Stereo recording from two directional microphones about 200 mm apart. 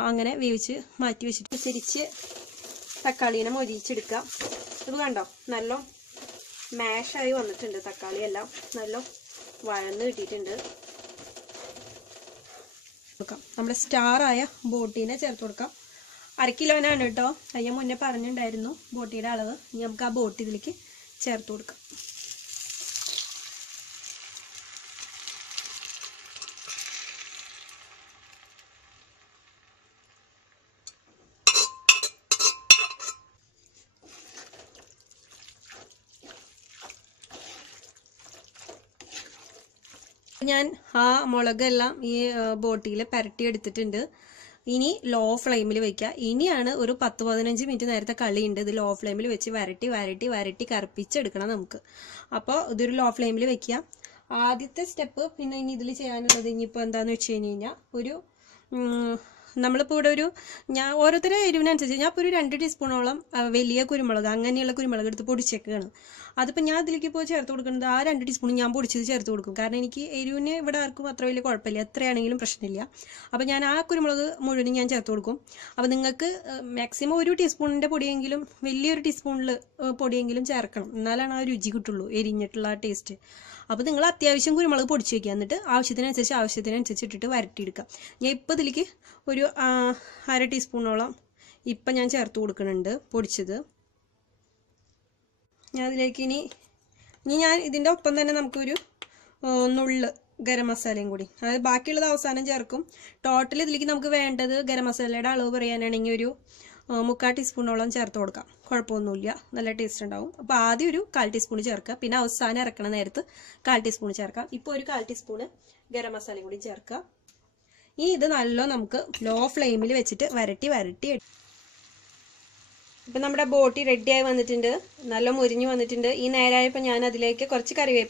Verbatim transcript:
അങ്ങനെ വേവിച്ച് മാറ്റി വെച്ചിട്ട് തിരിച്ച് തക്കാളീനെ മൊരിച്ചെടുക്കാം. ഇത് കണ്ടോ, നല്ല മാഷായി വന്നിട്ടുണ്ട്. തക്കാളി എല്ലാം നല്ല വഴന്ന് കിട്ടിയിട്ടുണ്ട്. നമ്മുടെ സ്റ്റാറായ ബോട്ടീനെ ചേർത്ത് കൊടുക്കാം. അര കിലോനാണ് കേട്ടോ. അയ്യ മുന്നേ പറഞ്ഞിട്ടുണ്ടായിരുന്നു ബോട്ടിയുടെ അളവ്. ഇനി നമുക്ക് ആ ബോട്ടി ഇതിലേക്ക് ചേർത്ത് കൊടുക്കാം. ഞാൻ ആ മുളകെല്ലാം ഈ ബോട്ടിയിൽ പുരട്ടി എടുത്തിട്ടുണ്ട്. ഇനി ലോ ഫ്ലെയിമിൽ വെക്കുക. ഇനിയാണ് ഒരു പത്ത് പതിനഞ്ച് മിനിറ്റ് നേരത്തെ കളിയുണ്ട്. ഇത് ലോ ഫ്ലെയിമിൽ വെച്ച് വരട്ടി വരട്ടി വരട്ടി കറുപ്പിച്ചെടുക്കണം നമുക്ക്. അപ്പോൾ ഇതൊരു ലോ ഫ്ലെയിമിൽ വെക്കുക. ആദ്യത്തെ സ്റ്റെപ്പ് പിന്നെ ഇനി ഇതിൽ ചെയ്യാനുള്ളത് ഇനിയിപ്പോൾ എന്താണെന്ന് വെച്ച് കഴിഞ്ഞ് കഴിഞ്ഞാൽ ഒരു നമ്മളിപ്പോൾ ഇവിടെ ഒരു ഞാൻ ഓരോരുത്തരുടെ എരിവിനനുസരിച്ച് ഞാൻ ഇപ്പോൾ ഒരു രണ്ട് ടീസ്പൂണോളം വലിയ കുരുമുളക് അങ്ങനെയുള്ള കുരുമുളക് എടുത്ത് പൊടിച്ചേക്കാണ്. അതിപ്പോൾ ഞാൻ അതിലേക്ക് ഇപ്പോൾ ചേർത്ത് കൊടുക്കുന്നത് ആ രണ്ട് ടീസ്പൂൺ ഞാൻ പൊടിച്ചത് ചേർത്ത് കൊടുക്കും. കാരണം എനിക്ക് എരിവിന് ഇവിടെ ആർക്കും അത്ര വലിയ കുഴപ്പമില്ല, എത്രയാണെങ്കിലും പ്രശ്നമില്ല. അപ്പോൾ ഞാൻ ആ കുരുമുളക് മുഴുവനും ഞാൻ ചേർത്ത് കൊടുക്കും. അപ്പോൾ നിങ്ങൾക്ക് മാക്സിമം ഒരു ടീസ്പൂണിൻ്റെ പൊടിയെങ്കിലും വലിയൊരു ടീസ്പൂണിൽ പൊടിയെങ്കിലും ചേർക്കണം, എന്നാലാണ് ആ രുചി കിട്ടുള്ളൂ, എരിഞ്ഞിട്ടുള്ള ആ ടേസ്റ്റ്. അപ്പോൾ നിങ്ങൾ അത്യാവശ്യം കുരുമുളക് പൊടിച്ച് വയ്ക്കുക. എന്നിട്ട് ആവശ്യത്തിനനുസരിച്ച് ആവശ്യത്തിനനുസരിച്ച് ഇട്ടിട്ട് വരട്ടിയെടുക്കുക. ഞാൻ ഇപ്പോൾ ഇതിലേക്ക് ഒരു അര ടീസ്പൂണോളം ഇപ്പം ഞാൻ ചേർത്ത് കൊടുക്കുന്നുണ്ട് പൊടിച്ചത്. ഞാൻ അതിലേക്ക് ഇനി ഇനി ഞാൻ ഇതിൻ്റെ ഒപ്പം തന്നെ നമുക്കൊരു നുള്ള് ഗരം മസാലയും കൂടി, അതായത് ബാക്കിയുള്ളത് അവസാനം ചേർക്കും. ടോട്ടൽ ഇതിലേക്ക് നമുക്ക് വേണ്ടത് ഗരം മസാലയുടെ അളവ് പറയാനാണെങ്കിൽ ഒരു മുക്കാൽ ടീസ്പൂണോളം ചേർത്ത് കൊടുക്കാം. കുഴപ്പമൊന്നുമില്ല, നല്ല ടേസ്റ്റ് ഉണ്ടാവും. അപ്പോൾ ആദ്യം ഒരു കാൽ ടീസ്പൂൺ ചേർക്കുക, പിന്നെ അവസാനം ഇറക്കണ നേരത്ത് കാൽ ടീസ്പൂൺ ചേർക്കാം. ഇപ്പോൾ ഒരു കാൽ ടീസ്പൂണ് ഗരം മസാലയും കൂടി ചേർക്കുക. ഇനി ഇത് നല്ല നമുക്ക് ലോ ഫ്ലെയിമിൽ വെച്ചിട്ട് വരട്ടി വരട്ടി ഇപ്പം നമ്മുടെ ബോട്ടി റെഡിയായി വന്നിട്ടുണ്ട്, നല്ല മുരിഞ്ഞ് വന്നിട്ടുണ്ട്. ഈ നേരമായപ്പോൾ ഞാൻ അതിലേക്ക് കുറച്ച് കറിവേപ്പില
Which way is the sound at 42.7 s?
45° left (ahead or behind).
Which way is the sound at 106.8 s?
45° left (ahead or behind).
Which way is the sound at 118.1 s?
40° left (ahead or behind).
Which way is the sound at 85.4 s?
45° left (ahead or behind).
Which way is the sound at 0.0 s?
45° left (ahead or behind).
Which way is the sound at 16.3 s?
45° left (ahead or behind).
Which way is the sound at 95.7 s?
45° left (ahead or behind).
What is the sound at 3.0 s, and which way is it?
Speech, 20° left (ahead or behind).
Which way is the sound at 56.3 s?
40° left (ahead or behind).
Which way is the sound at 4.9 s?
10° left (ahead or behind).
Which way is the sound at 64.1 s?
45° left (ahead or behind).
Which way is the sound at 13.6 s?
40° left (ahead or behind).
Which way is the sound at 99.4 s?
45° left (ahead or behind).